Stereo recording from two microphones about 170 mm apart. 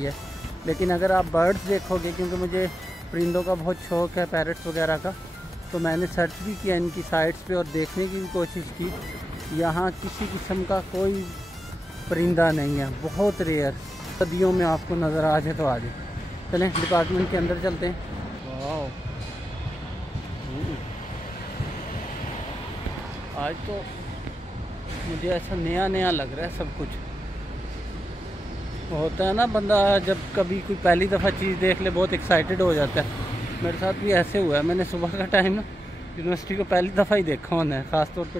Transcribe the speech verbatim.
है। लेकिन अगर आप बर्ड्स देखोगे, क्योंकि मुझे परिंदों का बहुत शौक़ है, पैरट्स वगैरह का, तो मैंने सर्च भी किया इनकी साइट्स पे और देखने की भी कोशिश की। यहाँ किसी किस्म का कोई परिंदा नहीं है, बहुत रेयर। सदियों में आपको नज़र आ जाए तो आ जाए। चलें डिपार्टमेंट के अंदर चलते हैं। वाह, आज तो मुझे ऐसा नया नया लग रहा है सब कुछ। होता है ना बंदा जब कभी कोई पहली दफ़ा चीज़ देख ले बहुत एक्साइटेड हो जाता है। मेरे साथ भी ऐसे हुआ है। मैंने सुबह का टाइम ना यूनिवर्सिटी को पहली दफ़ा ही देखा होना है, ख़ास तौर पे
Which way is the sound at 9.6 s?
15° left (ahead or behind).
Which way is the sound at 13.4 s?
20° left (ahead or behind).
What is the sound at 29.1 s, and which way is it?
Speech, 15° left (ahead or behind).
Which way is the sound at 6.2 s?
15° left (ahead or behind).